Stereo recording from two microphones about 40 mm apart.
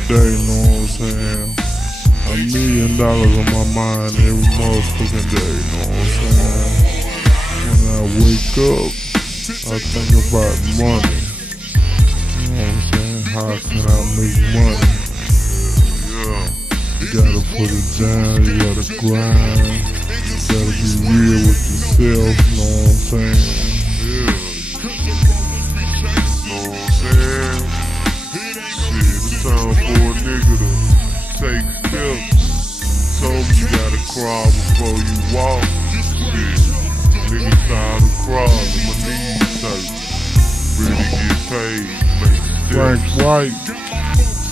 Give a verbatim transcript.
day, you know what I'm saying? A million dollars on my mind every motherfucking day, you know what I'm saying? When I wake up, I think about money. You know what I'm saying? How can I make money? Yeah. You gotta put it down, you gotta grind. You gotta be real with yourself, you know what I'm saying? Yeah. You know what I'm saying? Shit, it's time for a nigga to take steps. Told me you gotta crawl before you walk. Shit, nigga tired of crawling, my knees hurt. Really get paid, make steps. Frank White.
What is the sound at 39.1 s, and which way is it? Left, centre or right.
Music, centre.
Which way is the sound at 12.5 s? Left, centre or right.
Right.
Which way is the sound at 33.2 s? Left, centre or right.
Centre.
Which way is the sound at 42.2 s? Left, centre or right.
Right.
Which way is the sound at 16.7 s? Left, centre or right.
Right.